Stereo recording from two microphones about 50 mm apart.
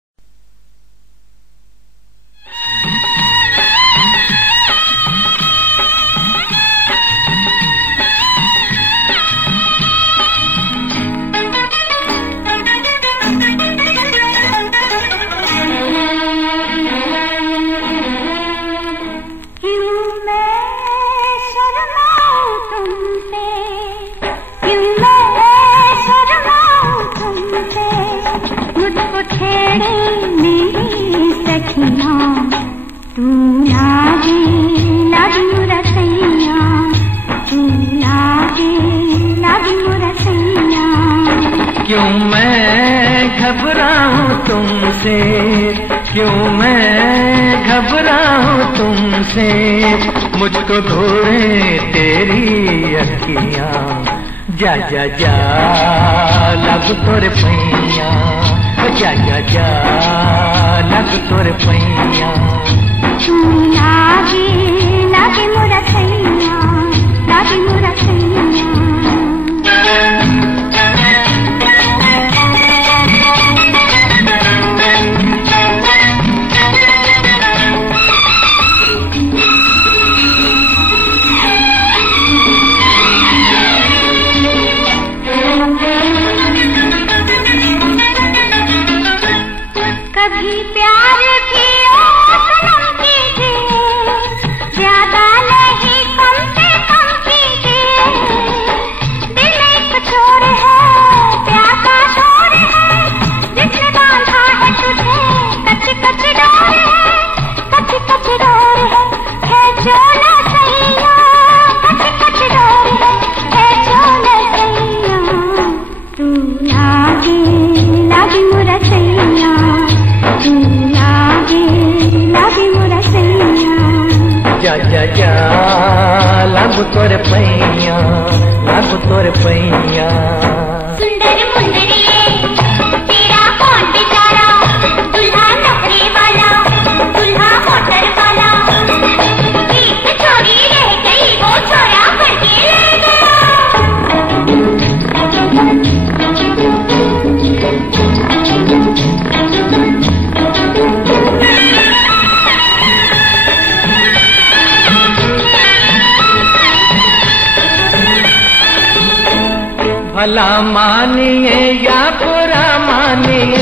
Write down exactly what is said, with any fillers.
क्यों मैं घबराऊं तुमसे, मुझको ढूंढे तेरी अखियां। जा जा जा लग तोर पैया, जा जा जा लग तोर पैया। तू लागे लागे मोरा सैया, लागे मोरा सैया। कभी प्यार भी ओ सनम कीजिए, ज्यादा नहीं कम से कम कीजिए। दिल में एक चोर है, प्यार का चोर है, जिसने बांधा है तुझे कच्ची कच्ची डोर है, कच्ची कच्ची डोर है, है चोला सैया। कच्ची कच्ची डोर है, है चोला सैया। तू लागे लागे मोरा सैया, तू लागे लागे मोरा सैया। जा जा जा लग तोर पैया, लग तोर पैया। सुंदर मुंदरिए तेरा कौन बेचारा, दुल्हा नखरे वाला, दुल्हा मोटर वाला। एक छोरी रह गई वो छोरा करके ले गया। भला मानिए या बुरा मानिए,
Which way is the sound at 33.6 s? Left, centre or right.
Left.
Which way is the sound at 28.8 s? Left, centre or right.
Left.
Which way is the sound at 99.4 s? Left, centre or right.
Left.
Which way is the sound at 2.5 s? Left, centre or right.
Left.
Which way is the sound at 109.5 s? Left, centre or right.
Left.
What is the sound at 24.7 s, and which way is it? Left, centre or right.
Music, left.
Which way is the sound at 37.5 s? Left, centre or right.
Left.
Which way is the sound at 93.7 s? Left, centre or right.
Left.